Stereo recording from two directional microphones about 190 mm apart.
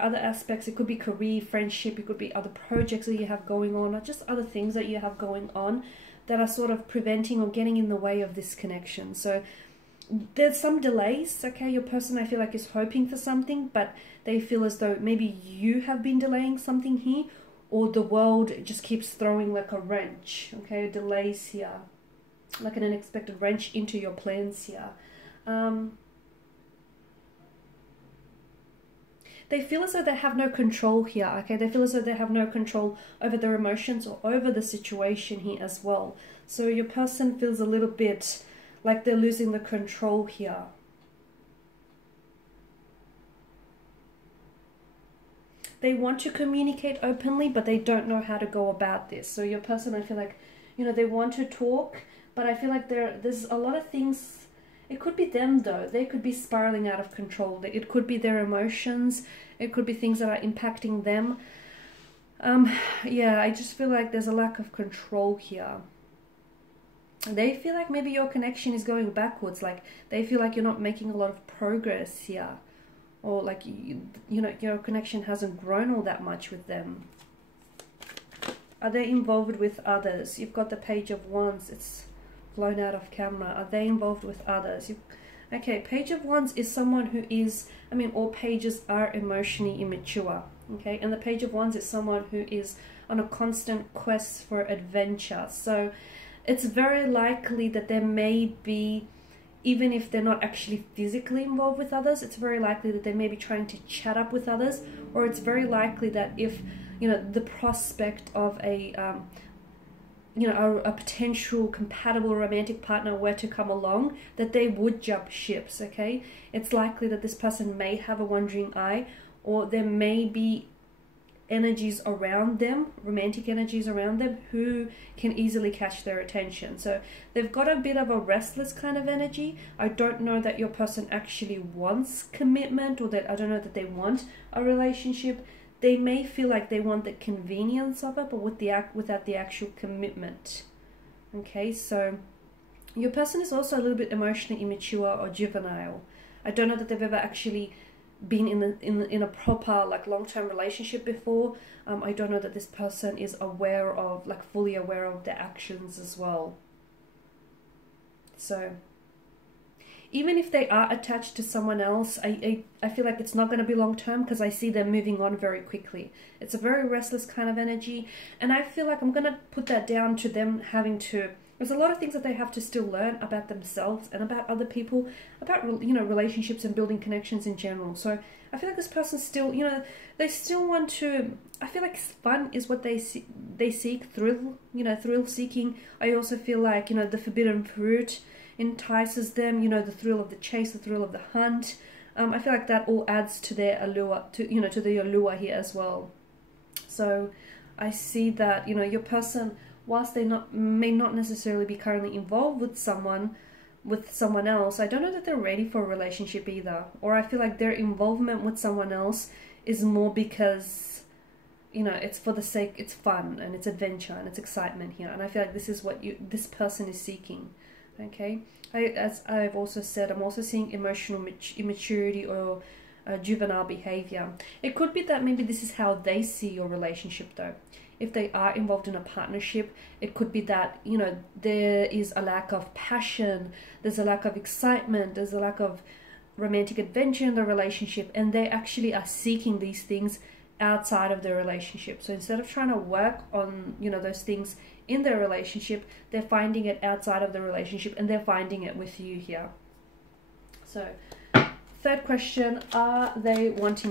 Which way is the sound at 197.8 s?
45° right (ahead or behind).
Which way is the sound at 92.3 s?
45° right (ahead or behind).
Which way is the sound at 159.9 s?
45° right (ahead or behind).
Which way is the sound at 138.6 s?
45° right (ahead or behind).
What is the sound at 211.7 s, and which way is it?
A woman's voice, 50° right (ahead or behind).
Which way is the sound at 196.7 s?
45° right (ahead or behind).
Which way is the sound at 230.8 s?
50° right (ahead or behind).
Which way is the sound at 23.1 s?
45° right (ahead or behind).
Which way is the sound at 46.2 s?
35° right (ahead or behind).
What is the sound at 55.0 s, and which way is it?
Speech, 45° right (ahead or behind).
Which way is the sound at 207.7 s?
50° right (ahead or behind).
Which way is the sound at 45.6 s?
40° right (ahead or behind).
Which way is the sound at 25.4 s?
40° right (ahead or behind).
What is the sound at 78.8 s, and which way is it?
A woman's voice, 50° right (ahead or behind).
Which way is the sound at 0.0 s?
40° right (ahead or behind).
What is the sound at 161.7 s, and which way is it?
Speech, 45° right (ahead or behind).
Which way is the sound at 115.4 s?
45° right (ahead or behind).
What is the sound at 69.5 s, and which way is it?
A woman's voice, 45° right (ahead or behind).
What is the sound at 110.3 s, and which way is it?
Speech, 45° right (ahead or behind).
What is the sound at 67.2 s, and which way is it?
Speech, 50° right (ahead or behind).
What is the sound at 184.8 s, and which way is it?
Speech, 45° right (ahead or behind).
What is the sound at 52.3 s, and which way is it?
Speech, 50° right (ahead or behind).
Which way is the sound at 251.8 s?
50° right (ahead or behind).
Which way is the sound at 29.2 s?
45° right (ahead or behind).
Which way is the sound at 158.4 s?
45° right (ahead or behind).